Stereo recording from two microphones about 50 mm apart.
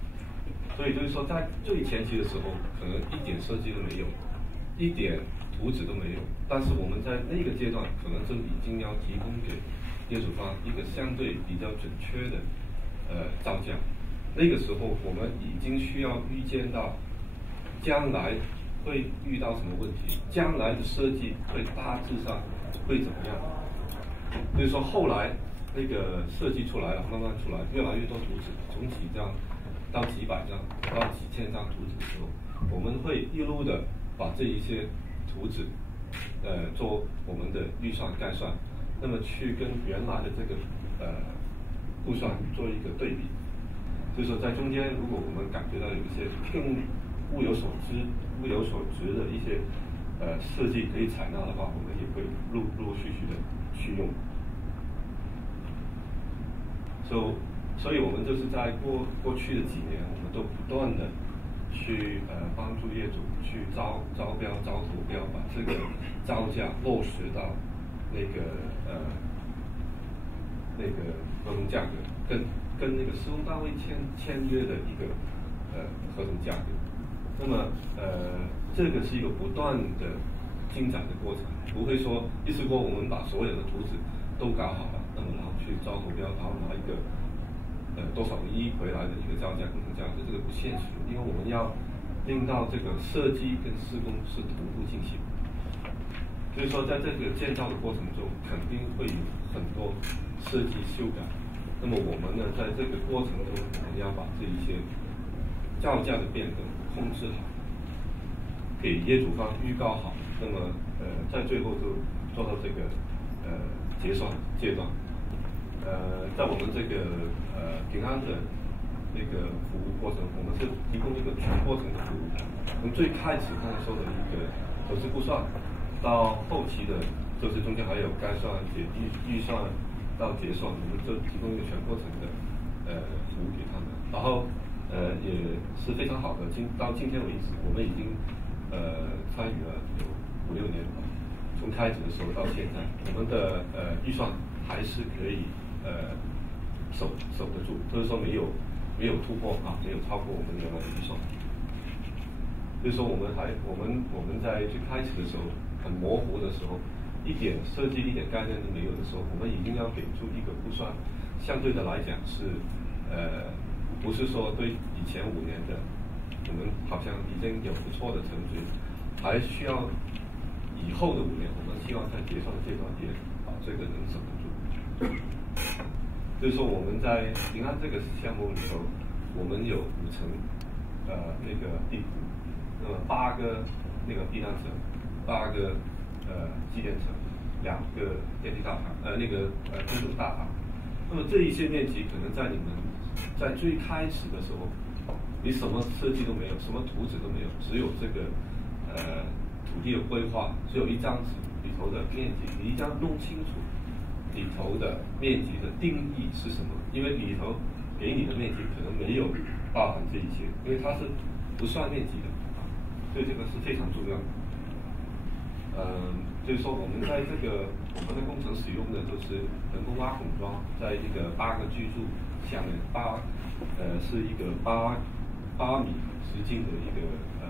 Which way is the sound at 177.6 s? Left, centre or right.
Right.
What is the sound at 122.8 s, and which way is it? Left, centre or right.
A man's voice, right.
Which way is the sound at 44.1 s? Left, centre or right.
Right.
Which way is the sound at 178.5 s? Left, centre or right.
Right.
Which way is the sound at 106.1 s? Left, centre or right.
Right.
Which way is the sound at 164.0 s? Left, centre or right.
Right.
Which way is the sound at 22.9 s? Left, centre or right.
Right.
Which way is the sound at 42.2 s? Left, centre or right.
Right.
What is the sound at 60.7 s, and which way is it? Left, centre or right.
A man's voice, right.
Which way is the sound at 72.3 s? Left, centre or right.
Right.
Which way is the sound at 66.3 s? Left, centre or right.
Right.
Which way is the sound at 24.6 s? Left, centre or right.
Right.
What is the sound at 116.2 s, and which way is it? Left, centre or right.
Speech, right.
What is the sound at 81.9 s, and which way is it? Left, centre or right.
A man's voice, right.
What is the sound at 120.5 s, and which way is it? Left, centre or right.
Speech, right.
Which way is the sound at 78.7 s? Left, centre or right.
Right.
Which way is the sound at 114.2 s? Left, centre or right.
Right.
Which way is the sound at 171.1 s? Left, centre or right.
Right.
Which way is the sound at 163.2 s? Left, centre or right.
Right.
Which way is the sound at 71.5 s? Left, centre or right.
Right.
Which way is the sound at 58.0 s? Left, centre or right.
Right.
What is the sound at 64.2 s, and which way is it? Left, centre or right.
A man's voice, right.